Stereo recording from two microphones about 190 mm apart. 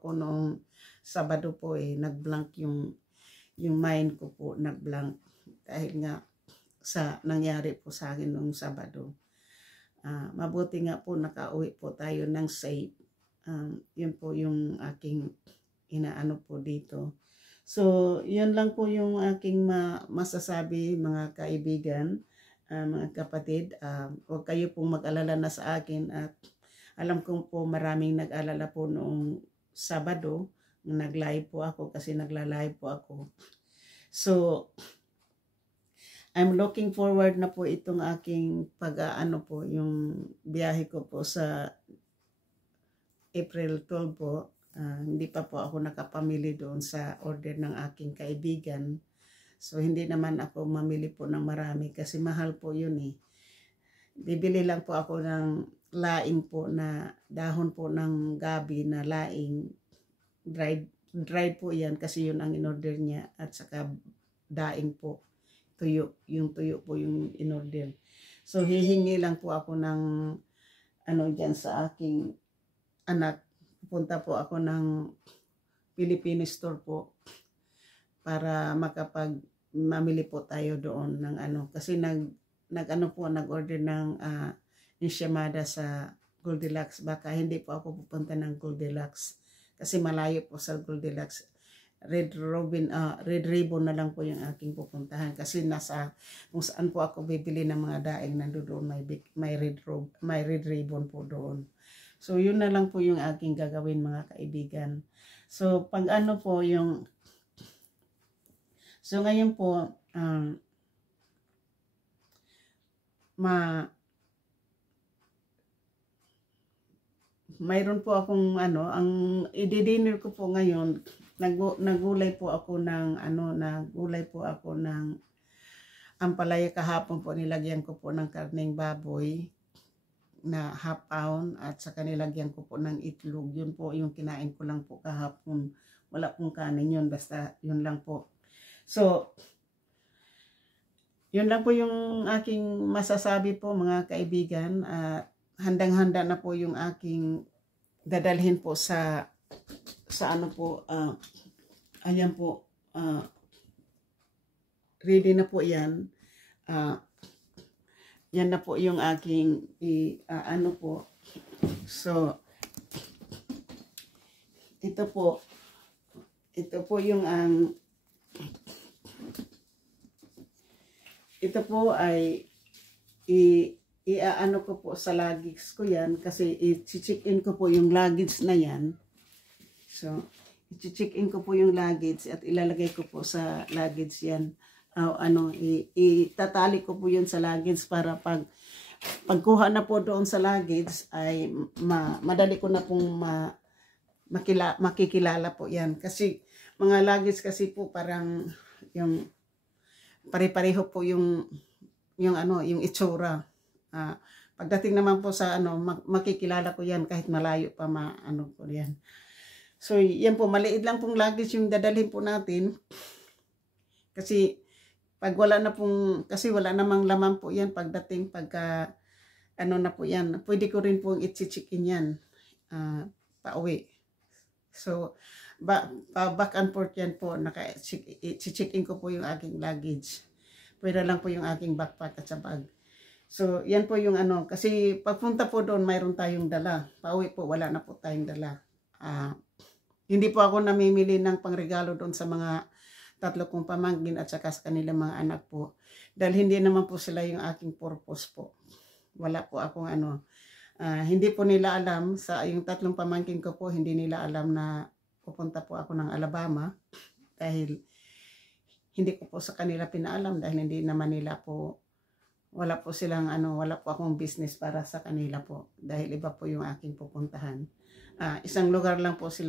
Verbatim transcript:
ko noong Sabado po eh, nag-blank yung, yung mind ko po, nag-blank. Dahil nga sa nangyari po sa akin noong Sabado. Uh, mabuti nga po nakauwi po tayo ng safe. Um, yun po yung aking inaano po dito. So, yun lang po yung aking ma masasabi mga kaibigan, uh, mga kapatid. Uh, huwag kayo pong mag-alala na sa akin at alam kong po maraming nag-alala po noong Sabado. Nag-live po ako kasi nagla-live po ako. So, I'm looking forward na po itong aking pag-ano po, yung biyahe ko po sa April twelve po. Uh, hindi pa po ako nakapamili doon sa order ng aking kaibigan. So, hindi naman ako mamili po ng marami kasi mahal po yun eh. Bibili lang po ako ng laing po na dahon po ng gabi na laing. Dried, dried po yan kasi yun ang in-order niya. At saka daing po. Tuyo. Yung tuyo po yung in-order. So, hihingi lang po ako ng ano dyan sa aking anak. Pupunta po ako ng Filipino store po para makapag mamili po tayo doon ng ano. Kasi nag, nag ano po, nag-order ng uh, enchilada sa Goldilocks. Baka hindi po ako pupunta ng Goldilocks. Kasi malayo po sa Goldilocks. Red Robin, uh, Red Ribbon na lang po yung aking pupuntahan. Kasi nasa, kung saan po ako bibili ng mga daing nandoon, may, may, red, may Red Ribbon po doon. So, yun na lang po yung aking gagawin mga kaibigan. So, pag ano po yung... So, ngayon po, um, ma... Mayroon po akong ano, ang i-dinner ko po ngayon, nag nagulay po ako ng ano, nagulay po ako ng ampalaya kahapon po, nilagyan ko po ng karneng baboy na half pound at saka nilagyan ko po ng itlog. Yun po yung kinain ko lang po kahapon. Wala pong kanin yun, basta yun lang po. So, yun lang po yung aking masasabi po mga kaibigan. Uh, handang-handa na po yung aking dadalhin po sa sa ano po, uh, ayan po, uh, ready na po yan. Uh, yan na po yung aking i, uh, ano po. So, ito po, ito po yung ang, ito po ay i i-ano ko po sa luggage ko yan kasi i-check in ko po yung luggage na yan. So, i-check in ko po yung luggage at ilalagay ko po sa luggage yan. Uh, ano, itatali ko po yun sa luggage para pag pagkuha na po doon sa luggage ay ma, madali ko na pong ma, makila, makikilala po yan. Kasi mga luggage kasi po parang yung pare-pareho po yung yung ano, yung itsura. Uh, pagdating naman po sa ano, makikilala ko yan kahit malayo pa maano ko yan. So, yan po, maliit lang pong luggage yung dadalhin po natin. Kasi, pag wala na pong, kasi wala namang laman po yan pagdating, pagka, ano na po yan, pwede ko rin pong i-check-in yan, uh, pa-uwi. So, ba, pa back and forth yan po, naka-check-in ko po yung aking luggage. Pwede lang po yung aking backpack at sa bag. So, yan po yung ano, kasi pagpunta po doon, mayroon tayong dala. Pauwi po, wala na po tayong dala. Uh, hindi po ako namimili ng pangregalo doon sa mga tatlo kong pamangkin at saka sa kanilang mga anak po. Dahil hindi naman po sila yung aking purpose po. Wala po akong ano, uh, hindi po nila alam, sa yung tatlong pamangkin ko po, hindi nila alam na pupunta po ako ng Alabama. Dahil hindi ko po sa kanila pinaalam dahil hindi naman nila po, wala po silang ano, wala po akong business para sa kanila po dahil iba po yung aking pupuntahan. Uh, isang lugar lang po sila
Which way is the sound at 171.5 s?
5° left (ahead or behind).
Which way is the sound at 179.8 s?
10° left (ahead or behind).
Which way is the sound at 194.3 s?
5° left (ahead or behind).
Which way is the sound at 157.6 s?
15° right (ahead or behind).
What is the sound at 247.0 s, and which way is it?
Speech, 5° left (ahead or behind).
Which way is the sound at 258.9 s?
5° left (ahead or behind).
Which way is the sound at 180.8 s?
5° left (ahead or behind).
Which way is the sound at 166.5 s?
5° left (ahead or behind).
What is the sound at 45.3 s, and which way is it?
Speech, centre (ahead or behind).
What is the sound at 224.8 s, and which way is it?
Speech, centre (ahead or behind).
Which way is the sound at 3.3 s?
Centre (ahead or behind).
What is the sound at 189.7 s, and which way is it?
Speech, 10° left (ahead or behind).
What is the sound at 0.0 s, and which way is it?
Speech, centre (ahead or behind).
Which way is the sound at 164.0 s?
10° left (ahead or behind).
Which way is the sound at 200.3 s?
Centre (ahead or behind).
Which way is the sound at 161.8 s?
Centre (ahead or behind).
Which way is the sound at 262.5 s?
5° left (ahead or behind).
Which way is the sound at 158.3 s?
5° left (ahead or behind).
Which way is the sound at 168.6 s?
10° left (ahead or behind).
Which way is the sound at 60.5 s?
Centre (ahead or behind).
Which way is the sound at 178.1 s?
5° right (ahead or behind).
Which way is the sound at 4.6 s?
Centre (ahead or behind).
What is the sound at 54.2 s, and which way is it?
Speech, centre (ahead or behind).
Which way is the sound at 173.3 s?
5° left (ahead or behind).